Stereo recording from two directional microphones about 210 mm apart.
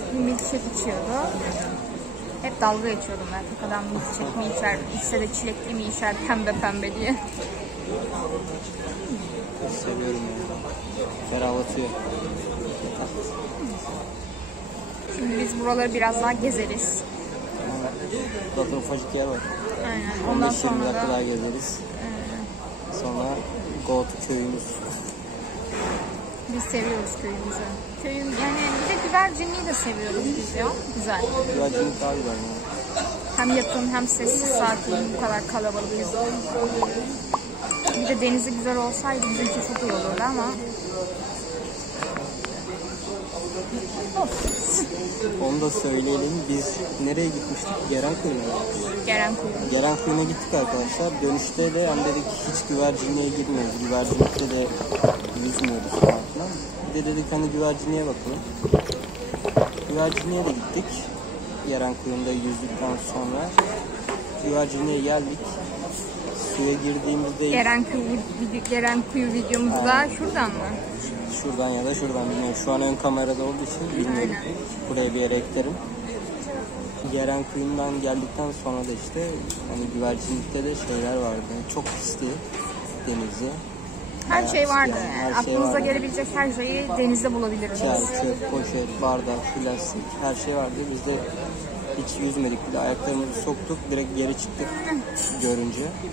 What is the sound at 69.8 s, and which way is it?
Speech, 5° right (ahead or behind).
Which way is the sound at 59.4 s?
Centre (ahead or behind).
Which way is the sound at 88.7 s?
20° left (ahead or behind).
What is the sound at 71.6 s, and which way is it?
Speech, 20° left (ahead or behind).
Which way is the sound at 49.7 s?
20° left (ahead or behind).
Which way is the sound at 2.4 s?
10° right (ahead or behind).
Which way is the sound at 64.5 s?
20° left (ahead or behind).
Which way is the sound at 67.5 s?
10° right (ahead or behind).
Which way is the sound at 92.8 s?
20° left (ahead or behind).